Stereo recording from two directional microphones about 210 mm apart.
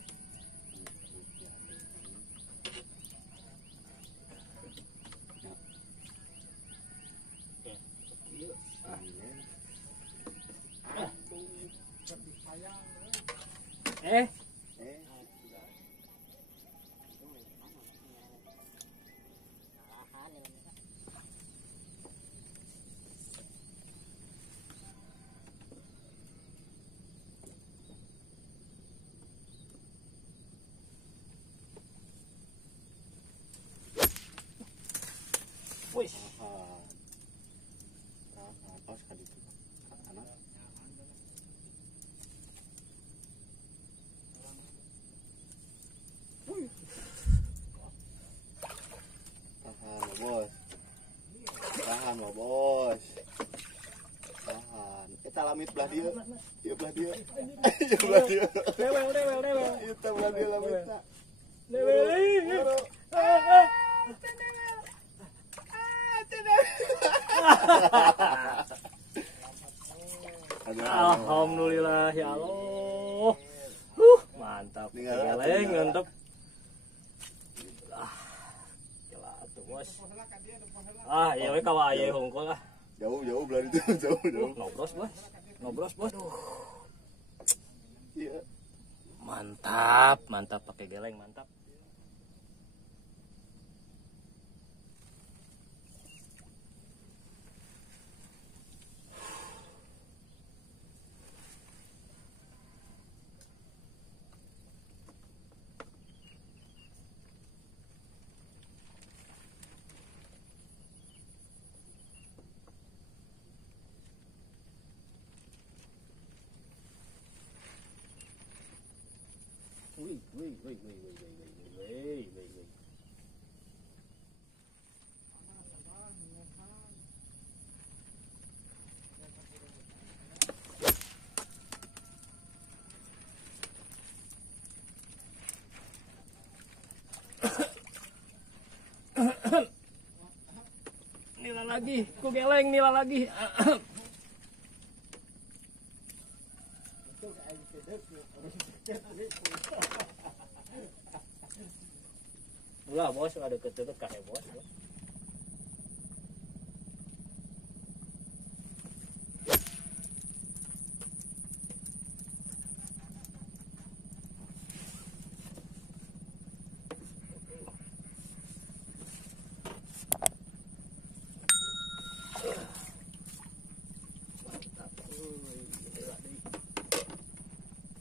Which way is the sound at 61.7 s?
15° right (ahead or behind).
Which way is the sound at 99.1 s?
40° right (ahead or behind).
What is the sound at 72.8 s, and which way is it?
Chicken, 10° right (ahead or behind).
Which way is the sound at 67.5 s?
20° right (ahead or behind).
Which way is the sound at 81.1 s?
25° right (ahead or behind).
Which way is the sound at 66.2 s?
35° right (ahead or behind).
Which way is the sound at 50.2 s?
40° right (ahead or behind).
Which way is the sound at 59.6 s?
35° right (ahead or behind).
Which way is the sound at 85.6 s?
15° right (ahead or behind).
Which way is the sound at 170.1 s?
Centre (ahead or behind).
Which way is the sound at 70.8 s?
5° right (ahead or behind).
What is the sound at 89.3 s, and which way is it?
Speech, 15° right (ahead or behind).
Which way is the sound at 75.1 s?
15° right (ahead or behind).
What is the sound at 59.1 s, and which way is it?
A man's voice, 20° right (ahead or behind).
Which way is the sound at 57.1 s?
40° right (ahead or behind).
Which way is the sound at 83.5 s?
40° right (ahead or behind).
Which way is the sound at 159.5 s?
Centre (ahead or behind).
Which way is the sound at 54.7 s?
35° right (ahead or behind).